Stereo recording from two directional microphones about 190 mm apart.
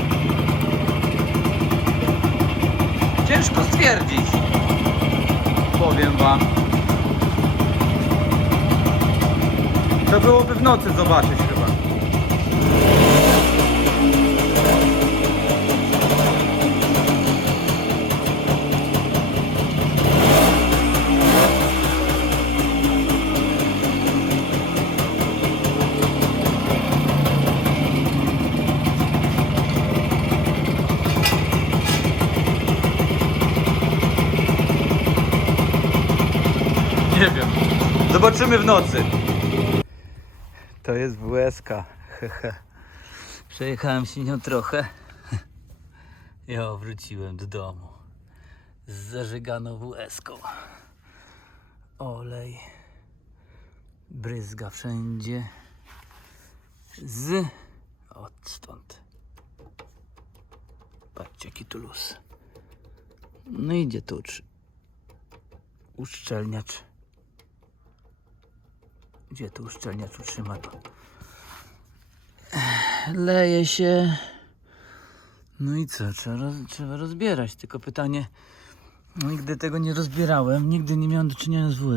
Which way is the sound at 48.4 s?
5° right (ahead or behind).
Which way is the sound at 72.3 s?
20° right (ahead or behind).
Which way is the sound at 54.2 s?
15° right (ahead or behind).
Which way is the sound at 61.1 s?
Centre (ahead or behind).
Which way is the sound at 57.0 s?
15° right (ahead or behind).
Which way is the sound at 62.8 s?
Centre (ahead or behind).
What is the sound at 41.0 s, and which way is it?
Speech, 10° right (ahead or behind).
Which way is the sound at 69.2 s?
10° right (ahead or behind).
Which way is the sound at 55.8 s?
Centre (ahead or behind).